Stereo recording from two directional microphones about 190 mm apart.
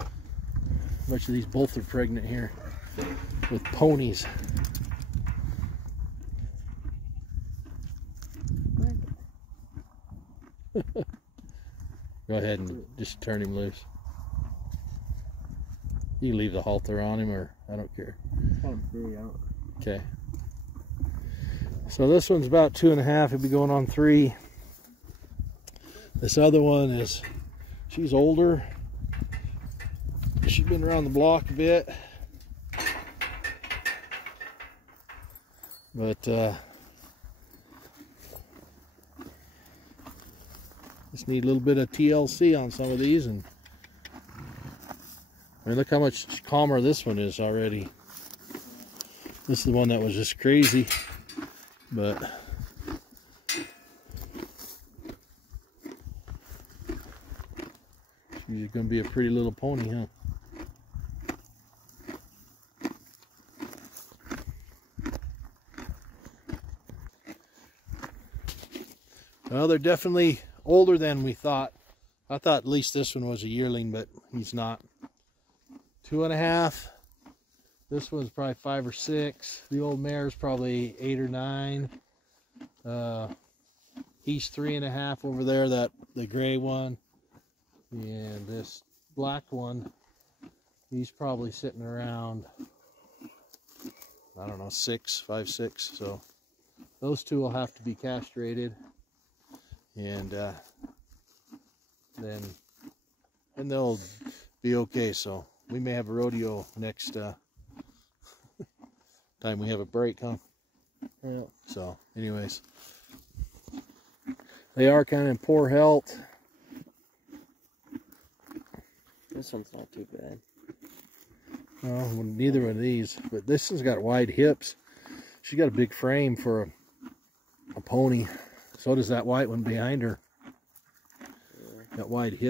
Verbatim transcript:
A bunch of these both are pregnant here with ponies. Go ahead and just turn him loose. You can leave the halter on him, or I don't care. Okay. So this one's about two and a half. It'll be going on three. This other one is, she's older. She's been around the block a bit. But uh, just need a little bit of T L C on some of these, and I mean, look how much calmer this one is already. This is the one that was just crazy, but she's gonna be a pretty little pony, huh? Well, they're definitely older than we thought. I thought at least this one was a yearling, but he's not. Two and a half. This one's probably five or six. The old mare's probably eight or nine. Uh, he's three and a half over there, that the gray one. And this black one, he's probably sitting around, I don't know, six, five, six. So those two will have to be castrated. And uh, then and they'll be okay. So we may have a rodeo next uh, time we have a break, huh? Yeah. So anyways, they are kind of in poor health. This one's not too bad. No, well, neither of these, but this one's got wide hips. She's got a big frame for a, a pony. So does that white one behind her. Yeah. Got wide hips.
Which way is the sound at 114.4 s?
15° left (ahead or behind).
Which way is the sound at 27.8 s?
40° left (ahead or behind).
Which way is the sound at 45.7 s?
25° left (ahead or behind).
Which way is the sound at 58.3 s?
25° left (ahead or behind).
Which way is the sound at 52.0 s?
30° left (ahead or behind).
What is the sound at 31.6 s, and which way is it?
Speech, 45° left (ahead or behind).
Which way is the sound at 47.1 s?
35° left (ahead or behind).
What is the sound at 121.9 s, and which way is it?
Speech, 15° left (ahead or behind).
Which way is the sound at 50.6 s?
60° left (ahead or behind).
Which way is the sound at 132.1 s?
25° left (ahead or behind).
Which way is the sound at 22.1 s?
15° left (ahead or behind).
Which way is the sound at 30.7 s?
30° left (ahead or behind).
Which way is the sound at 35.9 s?
30° left (ahead or behind).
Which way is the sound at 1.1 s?
20° left (ahead or behind).